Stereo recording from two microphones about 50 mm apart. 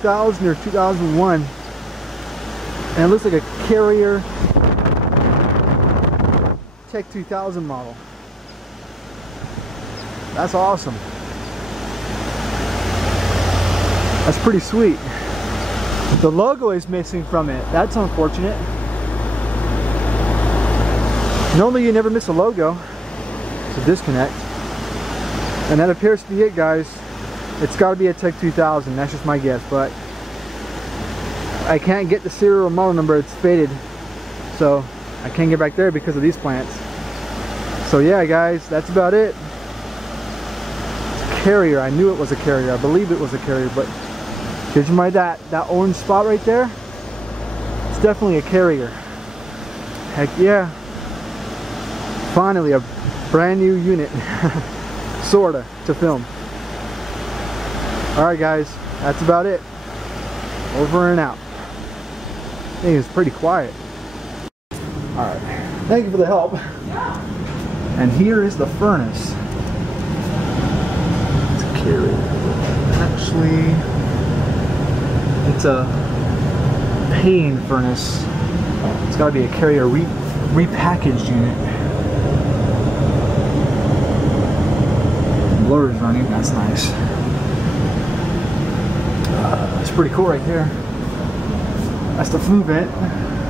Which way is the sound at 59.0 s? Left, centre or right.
Centre.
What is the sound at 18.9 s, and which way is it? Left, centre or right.
Vehicle, left.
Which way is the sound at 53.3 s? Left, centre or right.
Centre.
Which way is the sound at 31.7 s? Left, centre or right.
Right.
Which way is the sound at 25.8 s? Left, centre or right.
Right.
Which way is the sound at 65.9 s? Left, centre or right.
Right.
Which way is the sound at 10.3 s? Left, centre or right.
Centre.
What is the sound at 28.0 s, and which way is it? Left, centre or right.
Speech, right.